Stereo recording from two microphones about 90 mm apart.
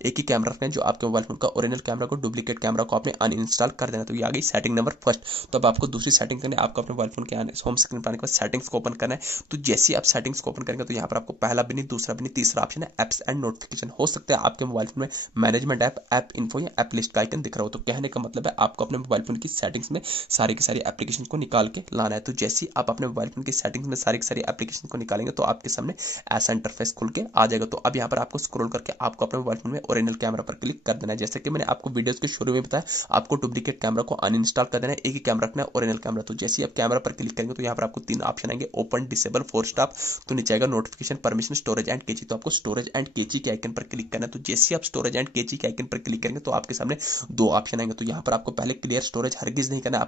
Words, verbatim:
एक ही कैमरा रखना है जो आपके मोबाइल फोन का ओरिजिनल कैमरा को, डुप्लीकेट कैमरा को आपने अनइंस्टॉल कर देना। तो ये आ गई सेटिंग नंबर फर्स्ट। तो अब आपको दूसरी सेटिंग करनी है, आपको अपने मोबाइल फोन के आने होम स्क्रीन पर आने के बाद सेटिंग्स को ओपन करना है। तो जैसे आप सेटिंग्स को ओपन करेंगे तो यहाँ पर आपको पहला भी नहीं, दूसरा भी नहीं, तीसरा ऑप्शन है एप्स एंड नोटिफिकेशन। हो सकता है आपके मोबाइल फोन में मैनेजमेंट ऐप, ऐप इन्फो या ऐप लिस्ट का आइकन दिख रहा हो। तो कहने का मतलब है आपको अपने मोबाइल फोन की सेटिंग्स में सारी की सारी एप्लीकेशन को निकाल के लाना है। तो जैसे आप अपने मोबाइल फोन की सेटिंग्स में सारी की सारी एप्लीकेशन को निकालेंगे तो आपके सामने ऐसा इंटरफेस खुल के आ जाएगा। तो अब यहाँ पर आपको स्क्रॉल करके आपको अपने मोबाइल फोन में ओरिजिनल कैमरा पर क्लिक कर देना है। जैसे कि मैंने आपको वीडियोस के शुरू में बताया, आपको डुप्लीकेट कैमरा को अनइंस्टॉल कर देना है, एक ही कैमरा रखना है ओरिजिनल कैमरा। तो जैसे आप कैमरा पर क्लिक करेंगे तो यहाँ पर आपको तीन ऑप्शन आएंगे, ओपन, डिसेबल, फोर स्टॉप। तो नीचे आएगा नोटिफिकेशन, परमिशन, स्टोरेज एंड केची। तो आपको स्टोरेज एंड केची के आइकन पर क्लिक करना है। तो जैसे आप स्टोरेज एंड केची के आइकन पर क्लिक करेंगे तो आपके सामने दो ऑप्शन आएंगे। तो यहाँ पर आपको पहले क्लियर स्टोरेज हरगिज नहीं करना है,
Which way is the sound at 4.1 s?
25° right (ahead or behind).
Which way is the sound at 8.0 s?
30° right (ahead or behind).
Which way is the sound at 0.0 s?
40° right (ahead or behind).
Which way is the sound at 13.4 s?
50° right (ahead or behind).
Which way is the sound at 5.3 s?
85° right.